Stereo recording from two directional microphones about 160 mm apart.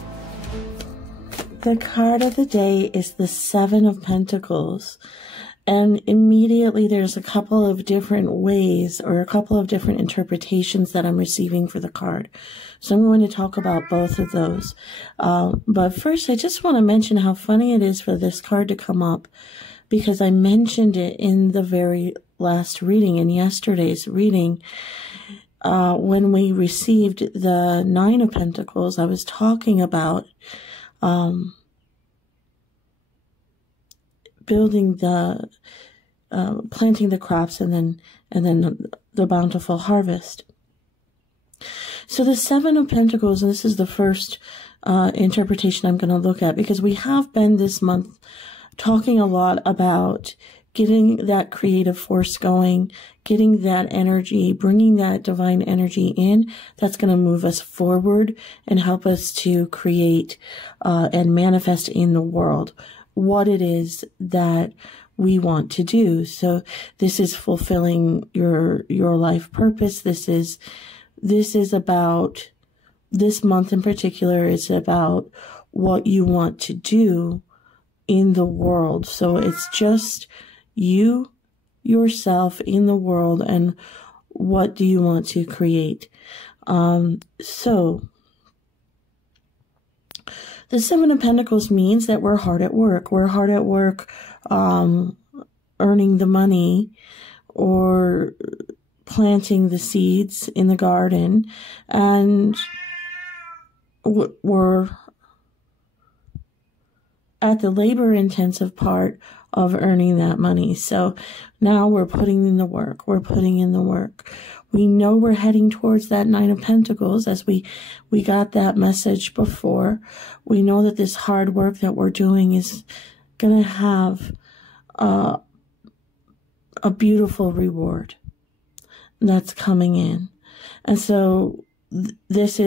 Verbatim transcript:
The card of the day is the Seven of Pentacles. And immediately there's a couple of different ways or a couple of different interpretations that I'm receiving for the card. So I'm going to talk about both of those. Uh, but first, I just want to mention how funny it is for this card to come up, because I mentioned it in the very last reading, in yesterday's reading. Uh, when we received the Nine of Pentacles, I was talking about um, building the, uh, planting the crops and then, and then the, the bountiful harvest. So the Seven of Pentacles, and this is the first uh, interpretation I'm going to look at, because we have been this month talking a lot about getting that creative force going, getting that energy, bringing that divine energy in that's going to move us forward and help us to create uh, and manifest in the world what it is that we want to do. So this is fulfilling your your life purpose. This is this is about, this month in particular is about what you want to do in the world. So it's just you, yourself in the world, and what do you want to create. Um, so the Seven of Pentacles means that we're hard at work. We're hard at work um, earning the money or planting the seeds in the garden, and we're at the labor-intensive part of earning that money. So now we're putting in the work. We're putting in the work. We know we're heading towards that Nine of Pentacles, as we, we got that message before. We know that this hard work that we're doing is going to have uh, a beautiful reward that's coming in. And so th this is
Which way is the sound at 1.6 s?
25° left (ahead or behind).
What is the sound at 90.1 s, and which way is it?
Speech, 40° left (ahead or behind).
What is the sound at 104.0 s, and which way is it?
Speech, 40° left (ahead or behind).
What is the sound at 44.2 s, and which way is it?
Speech, 35° left (ahead or behind).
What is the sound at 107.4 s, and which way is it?
Speech, 35° left (ahead or behind).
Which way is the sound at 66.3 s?
40° left (ahead or behind).